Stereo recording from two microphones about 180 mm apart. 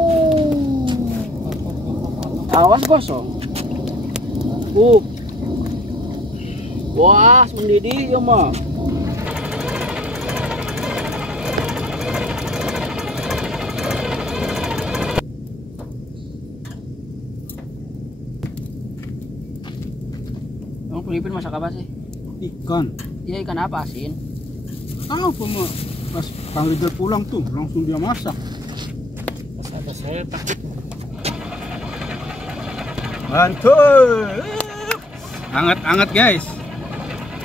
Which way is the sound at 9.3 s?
5° right (ahead or behind).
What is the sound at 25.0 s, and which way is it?
Speech, 25° left (ahead or behind).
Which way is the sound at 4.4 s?
25° right (ahead or behind).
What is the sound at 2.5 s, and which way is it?
Speech, 25° right (ahead or behind).